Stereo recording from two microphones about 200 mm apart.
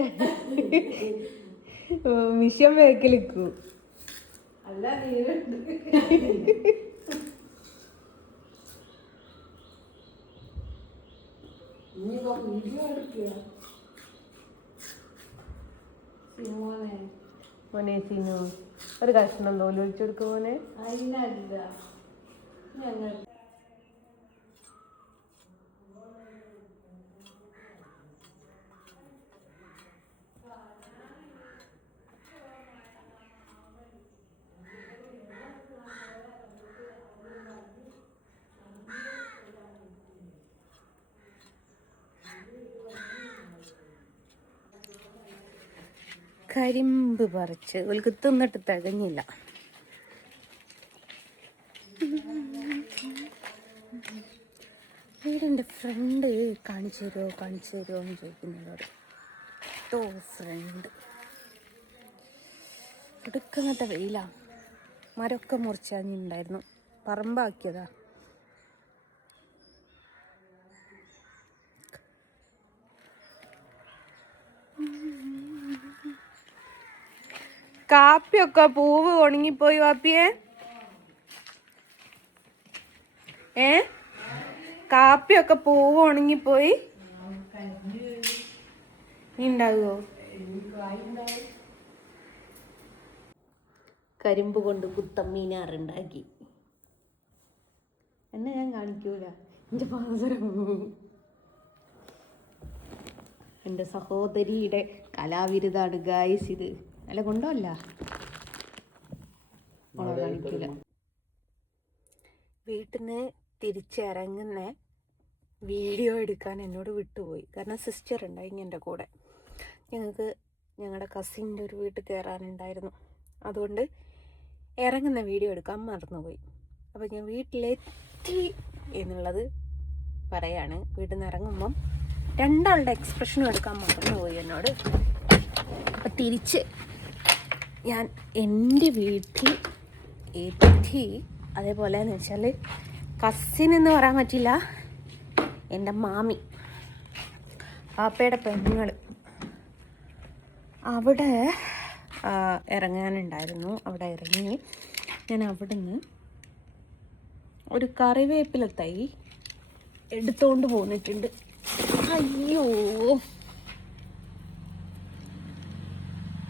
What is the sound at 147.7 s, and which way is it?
Speech, 10° right (ahead or behind).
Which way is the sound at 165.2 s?
10° right (ahead or behind).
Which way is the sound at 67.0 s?
80° right.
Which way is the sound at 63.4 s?
10° right (ahead or behind).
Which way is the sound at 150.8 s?
10° right (ahead or behind).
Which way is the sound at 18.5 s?
10° left (ahead or behind).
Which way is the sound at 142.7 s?
10° right (ahead or behind).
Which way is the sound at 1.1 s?
10° left (ahead or behind).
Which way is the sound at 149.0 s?
10° right (ahead or behind).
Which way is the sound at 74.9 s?
10° right (ahead or behind).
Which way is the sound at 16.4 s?
10° left (ahead or behind).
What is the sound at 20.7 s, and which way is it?
Speech, 10° left (ahead or behind).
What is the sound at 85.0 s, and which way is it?
Speech, 10° right (ahead or behind).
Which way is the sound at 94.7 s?
10° left (ahead or behind).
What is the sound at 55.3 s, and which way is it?
Speech, 15° right (ahead or behind).